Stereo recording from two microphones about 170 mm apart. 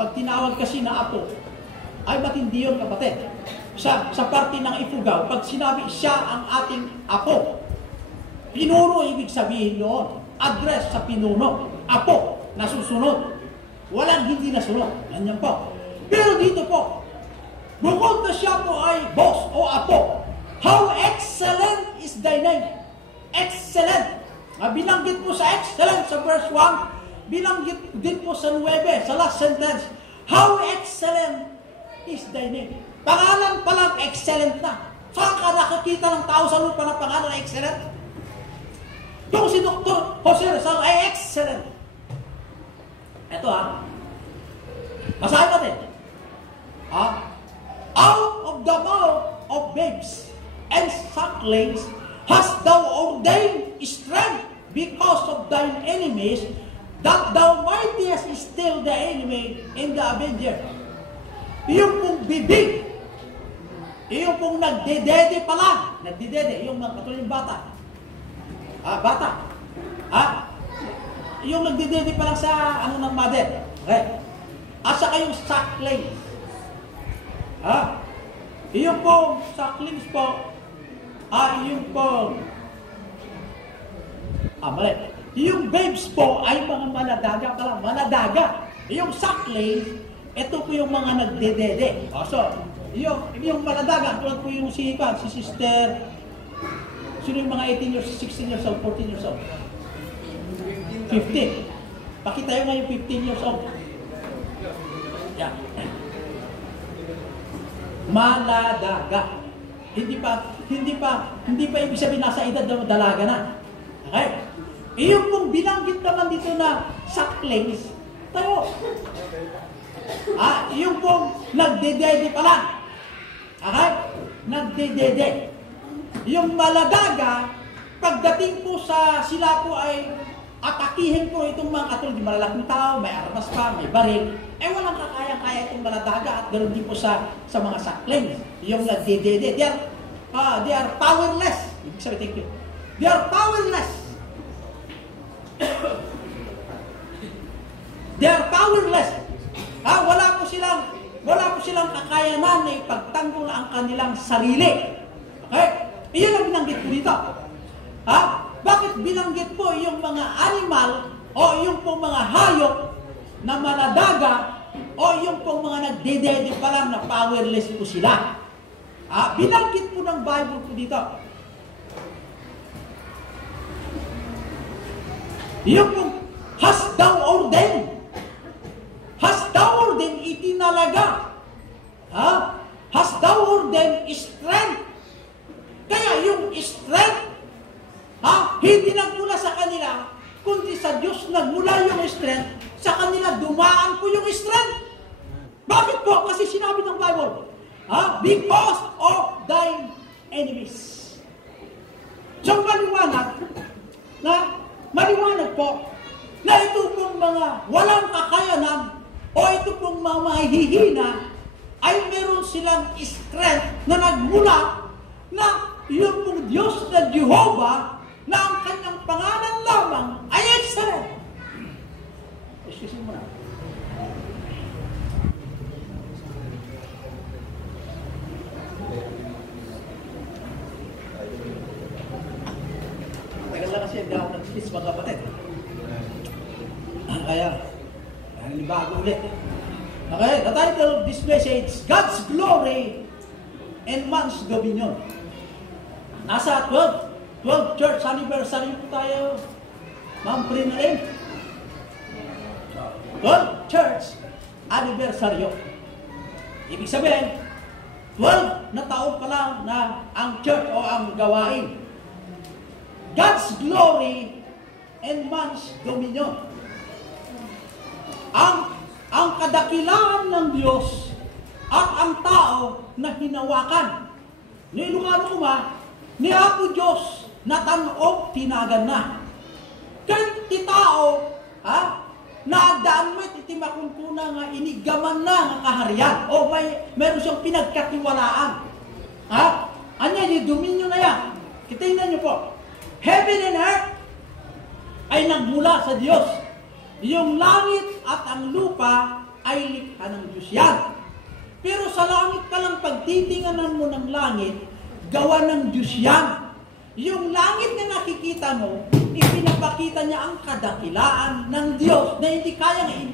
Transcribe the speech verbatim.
Pag tinawag kasi na apo, ay matindi yun, kapatid. Sa, sa parte ng Ifugao, pag sinabi siya ang ating apo, pinuno ibig sabihin noon, address sa pinuno, apo, nasusunod. Walang hindi nasunod. Ganyan po. Pero dito po, bukod na siya po ay boss o apo, how excellent is thy name? Excellent. Ah, binanggit po sa excellent sa verse one, binanggit din po sa nine, sa last sentence, how excellent is thy name. Pangalan pa lang, excellent na. Saan ka nakakita ng tao sa lupa na pangalan na excellent? Yung si Doctor Jose Rizal ay excellent. Ito ha, basahin natin. Ha? Out of the mouth of babes and sucklings hast thou ordained strength because of thine enemies, that thou mightest still the enemy in the avenger. Yung pong bibig, yung pong nagdedede pala, nagdedede, yung mga katulad yung bata. Ah, bata. Ah, yung nagdedede pa lang sa ano ng mother. Okay. At saka yung sucklings. Ah, yung pong sucklings po, ah, yung pong, ah, mali. Yung babes po ay mga manadaga pala, manadaga. Yung sucklings, ito po yung mga nagdedede. Oh, so, yung, yung manadaga, tulad po yung si, si sister, sino yung mga eighteen years, sixteen years old, fourteen years old? fifteen. Pakita yung nga yung fifteen years old. Yan. Manadaga. Hindi pa, hindi pa, hindi pa ibig sabihin nasa edad na dalaga na. Okay? Iyong kung binanggit naman dito na sucklings, tayo. Ah, iyong kung nagdedede pa lang. Okay? Nagdedede. Yung maladaga, pagdating po sa sila po ay atakihin po itong mga katulad ng malalaking tao, may armas pa, may baril, eh walang kakaya-kaya itong maladaga at ganoon din po sa, sa mga sucklings. Yung nagdedede, they are, uh, they are powerless. Ibig sabihin, thank you. They are powerless. They are powerless. Ah, wala po silang, wala po silang kakayanan na ipagtanggol ang kanilang sarili. Okay? Iyon ang binanggit po dito. Ha? Bakit binanggit po yung mga animal o yung pong mga hayop na manadaga o yung pong mga nagdedede pa lang na powerless po sila? Ah, binanggit po ng Bible po dito. Yung po, hast thou ordained? Hast thou ordained itinalaga? Ha? Hast thou ordained strength? Kaya yung strength, ha? Hindi nagmula sa kanila, kundi sa Diyos nagmula yung strength, sa kanila dumaan po yung strength. Bakit po? Kasi sinabi ng Bible, ha? Because of thine enemies. So maliwanag, na maliwanag po, na ito pong mga walang kakayanan, o ito pong mga mahihina, ay meron silang strength na nagmula na yung pong Diyos na Jehovah na ang kanyang pangalan lamang ay excellent. Excuse me muna. Tagal lang kasi hindi ako nag-speech mga kapatid. Kaya, nalibago ulit. Okay, the title of this message, God's Glory and Man's Dominion. Nasa twelve, twelve church anniversary po tayo, Ma'am Prinalyn. twelve church anniversary. Ibig sabihin, twelve na taon pa lang na ang church o ang gawain. God's Glory and Man's Dominion. Ang ang kadakilaan ng Diyos at ang tao na hinawakan. Ni Ilocano kuma, ni Apo Diyos na tanog tinagan na. Kaya ti tao, ha, naagdaan mo iti makumpuna nga inigaman na nga kaharian. O may meron siyang pinagkatiwalaan. Ha? Anya, yung dominyo na yan. Kitingnan niyo po. Heaven and earth ay nagmula sa Diyos. Yung langit at ang lupa ay likha ng Diyos yan. Pero sa langit ka lang pagtitinganan mo ng langit, gawa ng Diyos yan. Yung langit na nakikita mo, ipinapakita niya ang kadakilaan ng Diyos na hindi kayang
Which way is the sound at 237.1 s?
40° right (ahead or behind).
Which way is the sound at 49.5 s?
40° right (ahead or behind).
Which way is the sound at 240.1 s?
40° right (ahead or behind).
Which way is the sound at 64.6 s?
40° right (ahead or behind).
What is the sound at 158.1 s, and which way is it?
Speech, 40° right (ahead or behind).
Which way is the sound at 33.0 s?
40° right (ahead or behind).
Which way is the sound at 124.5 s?
40° right (ahead or behind).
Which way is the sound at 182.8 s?
40° right (ahead or behind).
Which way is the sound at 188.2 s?
40° right (ahead or behind).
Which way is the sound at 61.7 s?
40° right (ahead or behind).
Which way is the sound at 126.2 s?
40° right (ahead or behind).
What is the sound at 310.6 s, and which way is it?
Speech, 40° right (ahead or behind).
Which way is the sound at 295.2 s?
40° right (ahead or behind).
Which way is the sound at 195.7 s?
40° right (ahead or behind).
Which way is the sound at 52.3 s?
40° right (ahead or behind).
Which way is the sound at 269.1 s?
40° right (ahead or behind).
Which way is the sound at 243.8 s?
40° right (ahead or behind).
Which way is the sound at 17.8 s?
40° right (ahead or behind).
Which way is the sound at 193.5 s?
40° right (ahead or behind).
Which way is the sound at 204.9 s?
40° right (ahead or behind).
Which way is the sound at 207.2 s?
40° right (ahead or behind).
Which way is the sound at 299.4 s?
40° right (ahead or behind).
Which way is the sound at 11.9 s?
40° right (ahead or behind).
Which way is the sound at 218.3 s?
40° right (ahead or behind).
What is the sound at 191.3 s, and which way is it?
Speech, 40° right (ahead or behind).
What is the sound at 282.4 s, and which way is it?
A woman's voice, 40° right (ahead or behind).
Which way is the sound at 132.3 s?
40° right (ahead or behind).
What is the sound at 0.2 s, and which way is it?
Speech, 40° right (ahead or behind).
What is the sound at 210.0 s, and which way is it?
A woman's voice, 40° right (ahead or behind).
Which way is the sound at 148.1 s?
40° right (ahead or behind).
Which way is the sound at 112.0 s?
40° right (ahead or behind).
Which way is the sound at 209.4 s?
40° right (ahead or behind).